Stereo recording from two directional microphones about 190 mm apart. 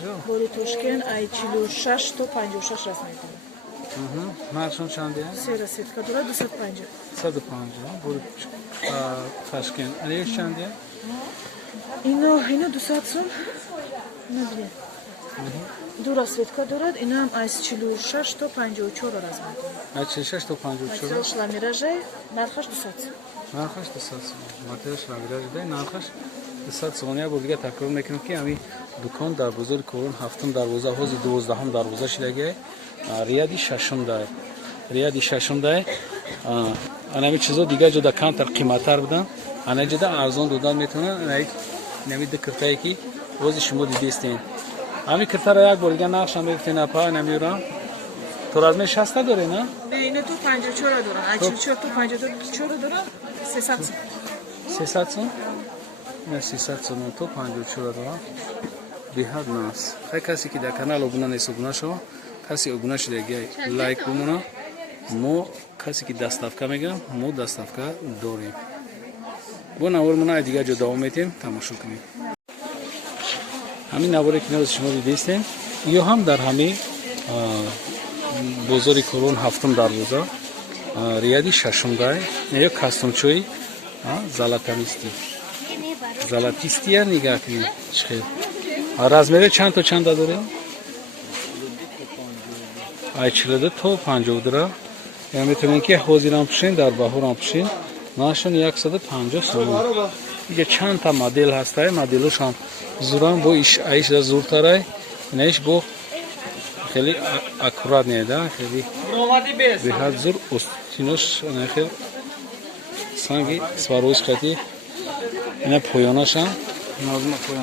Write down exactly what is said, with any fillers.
بۆری تۆشکێن ئای چیلو شەش تۆ پەنجا و شەش ڕاستنێتەوە. نرخشون چنده؟ سه رسید کدوره دویست و پنجاه. صد و پنجاه. بوری تشکین. علیش چنده؟ اینو اینو دویست سوم نبیه. دو رسید کدوره اینم از چهل و شش تا پنجاه و چهار رزمه. از چهل و شش تا پنجاه و چهار. از لامیراژه نرخش دویست. نرخش دویست. ماتریش لامیراژه ده نرخش دویست سومیا بود دیگه تکرار میکنم که امی دکان در بازار کورن هفتم دروازه حوض دوازدهم دروازه شده ریادی ششم داره ریادی ششم داره آنمی چیزا دیگه جدا کانتر قیمت‌تر بودن آنها جدا ارزان دادن میتونن آنها نمی دکرتایی که وزن شما دیدین آمی کرتر یک بار دیگه نقش هم بگفتین اپا نمیورم تو رزمه شصت داره نه؟ نه اینه تو پنجاه و چهار دارن اچل چهار تو پنجاه و چهار دارن سیصد سون سیصد سون؟ نه سیصد سون تو پنجاه و چهار دارن بیهاد ناس خیلی کسی که در کانال ابونه نیست ابونه شو کسی ابونه شده گه لایک بمونه مو کسی که دستافکا میگم مو دستافکا داریم بو نوار مونه دیگه جو دوام میتیم تماشا کنیم همین نواری که نوز شما دیدیستین یا هم در همین بازاری کرون هفتم در بازار ریادی ششم دای یا کاستومچوی زلاتیستی زلاتیستی ها نگاه کنید چخیر رزمره چند تا چند داره؟ ای چهل تا پنجاه داره یعنی میتونین که حوضی رام پشین در بهار رام پشین ناشون صد و پنجاه سوم دیگه چند تا مدل هسته مدلش هم زوران با ایش ایش در زورتره نیش با خیلی اکورات نیده خیلی به هر زور استینوش نخیر سنگی سواروش خطی اینه پویاناش هم نازم پویان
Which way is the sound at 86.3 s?
10° right (ahead or behind).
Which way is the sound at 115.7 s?
35° right (ahead or behind).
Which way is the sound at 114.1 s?
30° right (ahead or behind).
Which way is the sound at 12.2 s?
50° left (ahead or behind).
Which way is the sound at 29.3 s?
20° right (ahead or behind).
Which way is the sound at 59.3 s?
10° right (ahead or behind).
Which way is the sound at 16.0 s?
30° left (ahead or behind).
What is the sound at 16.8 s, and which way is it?
Speech, 55° left (ahead or behind).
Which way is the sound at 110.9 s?
25° right (ahead or behind).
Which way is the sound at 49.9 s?
70° right (ahead or behind).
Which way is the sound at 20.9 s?
50° left (ahead or behind).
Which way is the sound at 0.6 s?
40° left (ahead or behind).